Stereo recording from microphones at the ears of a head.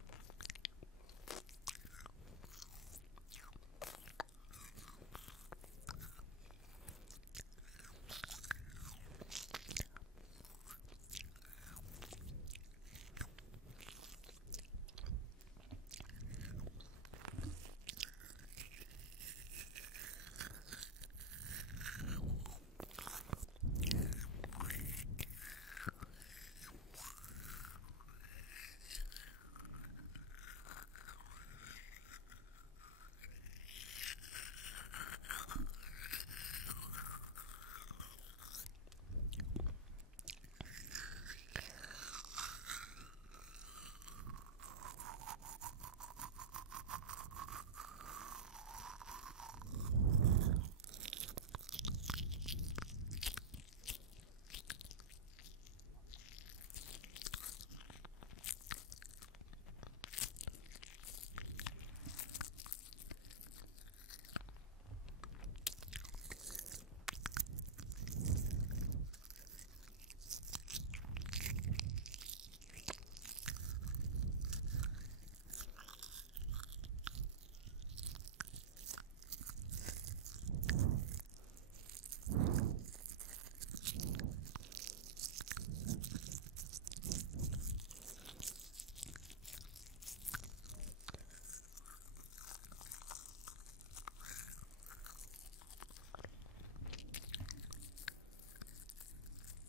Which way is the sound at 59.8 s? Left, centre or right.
Left.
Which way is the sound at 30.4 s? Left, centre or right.
Left.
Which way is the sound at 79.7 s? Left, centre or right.
Right.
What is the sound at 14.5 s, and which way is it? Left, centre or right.
Chewing, right.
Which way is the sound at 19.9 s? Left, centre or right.
Right.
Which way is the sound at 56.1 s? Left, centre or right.
Left.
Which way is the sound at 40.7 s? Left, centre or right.
Right.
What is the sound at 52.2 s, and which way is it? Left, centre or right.
Biting, centre.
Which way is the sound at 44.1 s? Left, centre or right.
Right.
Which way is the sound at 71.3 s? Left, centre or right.
Right.